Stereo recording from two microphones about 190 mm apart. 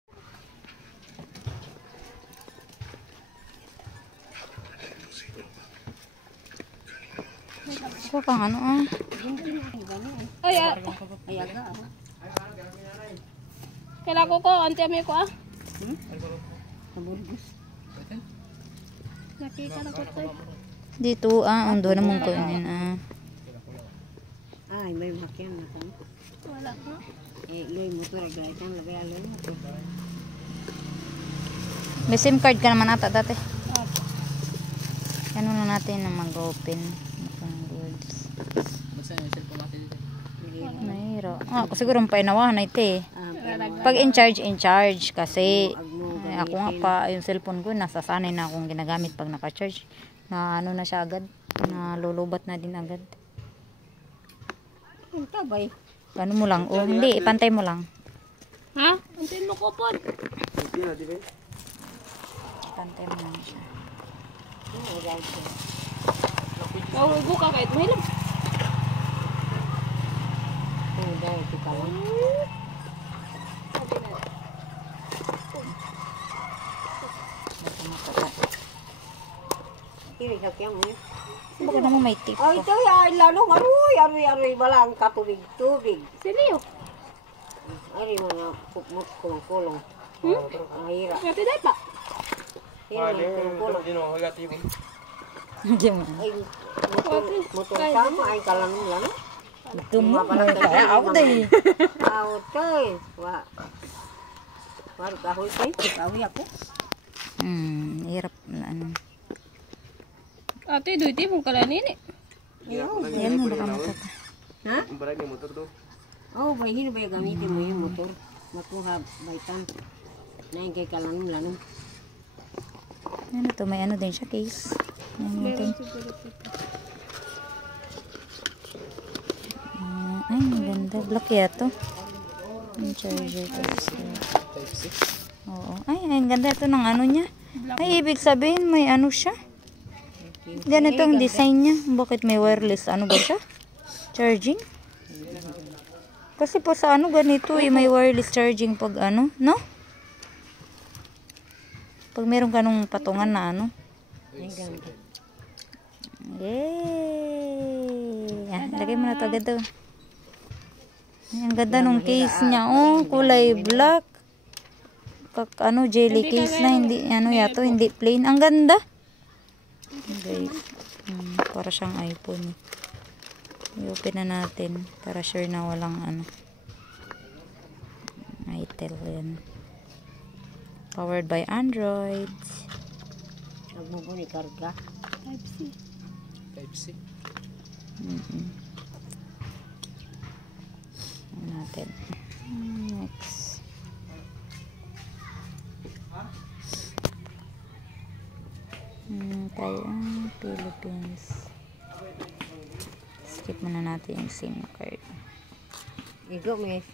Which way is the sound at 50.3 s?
15° right (ahead or behind).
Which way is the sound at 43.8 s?
10° right (ahead or behind).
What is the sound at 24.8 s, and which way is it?
Speech, 55° right (ahead or behind).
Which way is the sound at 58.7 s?
40° right (ahead or behind).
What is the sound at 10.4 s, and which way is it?
A woman's voice, 40° right (ahead or behind).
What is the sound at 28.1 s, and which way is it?
Speech, 55° right (ahead or behind).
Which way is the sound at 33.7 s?
20° right (ahead or behind).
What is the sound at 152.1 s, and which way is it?
Speech, centre (ahead or behind).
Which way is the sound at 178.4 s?
5° right (ahead or behind).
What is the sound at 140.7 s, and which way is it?
Speech, 5° left (ahead or behind).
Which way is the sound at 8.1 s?
15° left (ahead or behind).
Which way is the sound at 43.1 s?
55° right (ahead or behind).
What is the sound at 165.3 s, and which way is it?
Speech, 10° right (ahead or behind).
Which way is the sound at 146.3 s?
5° left (ahead or behind).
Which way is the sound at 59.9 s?
Centre (ahead or behind).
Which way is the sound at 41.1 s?
5° right (ahead or behind).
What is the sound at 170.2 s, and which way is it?
Speech, 5° right (ahead or behind).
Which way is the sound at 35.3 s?
5° right (ahead or behind).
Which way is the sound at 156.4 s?
Centre (ahead or behind).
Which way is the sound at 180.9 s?
5° right (ahead or behind).